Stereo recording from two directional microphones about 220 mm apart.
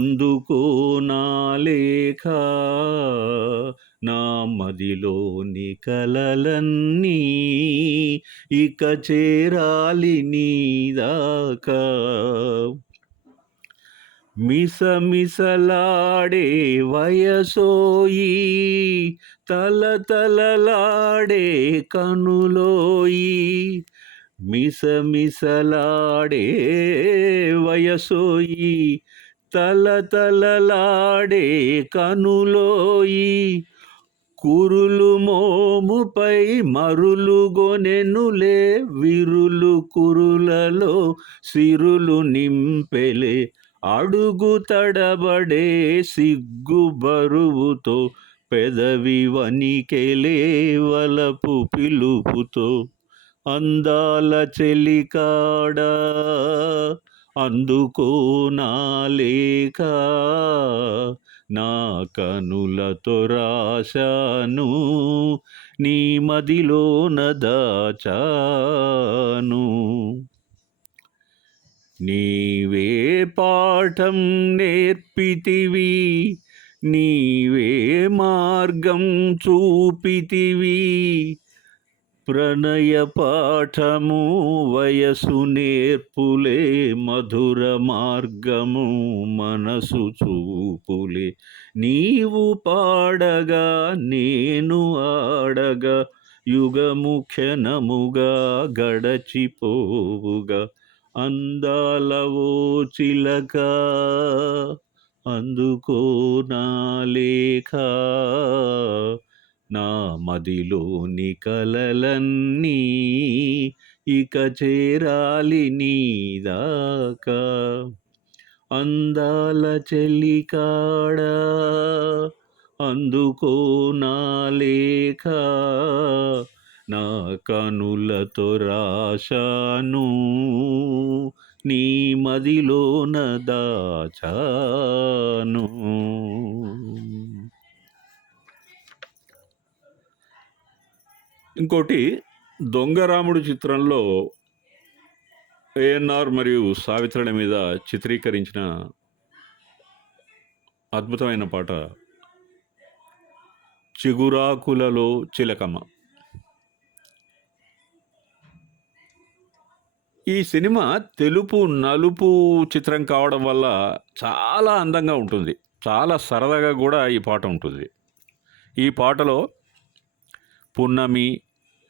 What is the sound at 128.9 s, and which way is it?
Mantra, 40° right (ahead or behind).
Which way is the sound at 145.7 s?
45° right (ahead or behind).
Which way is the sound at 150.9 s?
45° right (ahead or behind).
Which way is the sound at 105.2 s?
45° right (ahead or behind).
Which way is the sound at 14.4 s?
45° right (ahead or behind).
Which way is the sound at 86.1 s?
50° right (ahead or behind).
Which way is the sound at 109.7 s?
45° right (ahead or behind).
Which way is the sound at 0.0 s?
40° right (ahead or behind).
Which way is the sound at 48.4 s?
45° right (ahead or behind).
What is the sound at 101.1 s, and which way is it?
Mantra, 40° right (ahead or behind).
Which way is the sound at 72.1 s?
45° right (ahead or behind).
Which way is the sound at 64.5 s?
40° right (ahead or behind).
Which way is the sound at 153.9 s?
45° right (ahead or behind).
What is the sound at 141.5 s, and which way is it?
Mantra, 45° right (ahead or behind).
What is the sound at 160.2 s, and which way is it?
Speech, 45° right (ahead or behind).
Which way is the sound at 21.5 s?
45° right (ahead or behind).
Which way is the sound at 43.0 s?
45° right (ahead or behind).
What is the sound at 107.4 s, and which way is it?
Mantra, 40° right (ahead or behind).